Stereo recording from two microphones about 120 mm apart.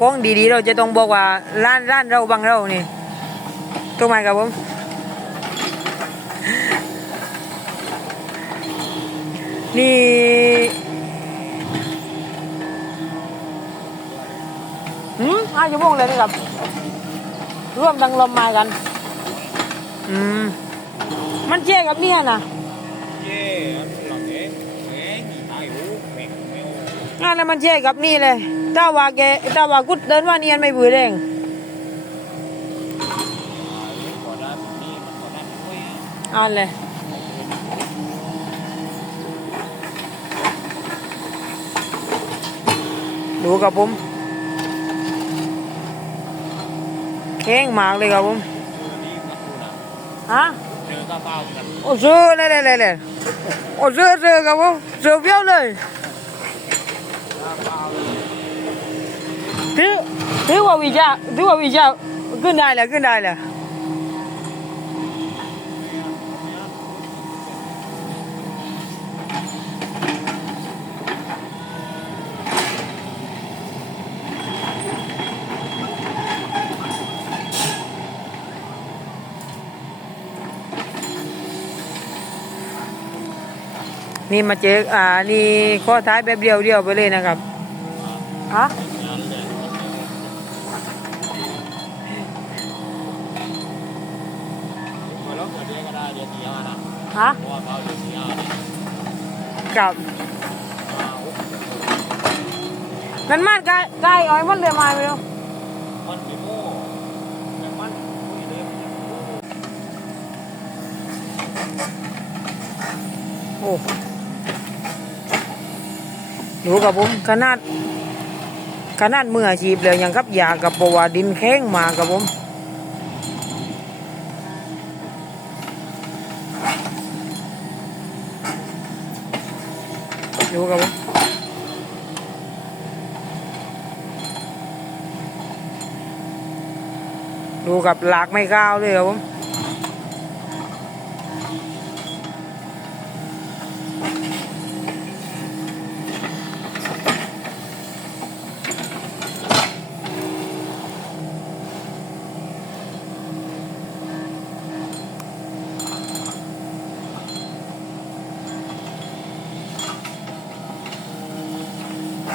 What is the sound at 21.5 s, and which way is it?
Speech, 35° left (ahead or behind).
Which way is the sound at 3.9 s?
20° left (ahead or behind).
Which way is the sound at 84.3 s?
20° left (ahead or behind).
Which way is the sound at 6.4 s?
25° left (ahead or behind).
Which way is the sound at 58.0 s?
50° right (ahead or behind).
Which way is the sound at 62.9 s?
20° left (ahead or behind).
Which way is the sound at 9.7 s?
25° left (ahead or behind).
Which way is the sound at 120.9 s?
25° left (ahead or behind).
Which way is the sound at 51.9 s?
35° left (ahead or behind).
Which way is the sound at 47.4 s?
5° left (ahead or behind).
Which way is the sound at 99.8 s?
15° left (ahead or behind).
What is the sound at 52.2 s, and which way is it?
Speech, 20° left (ahead or behind).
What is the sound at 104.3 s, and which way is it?
Speech, 35° left (ahead or behind).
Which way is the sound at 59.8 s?
50° left (ahead or behind).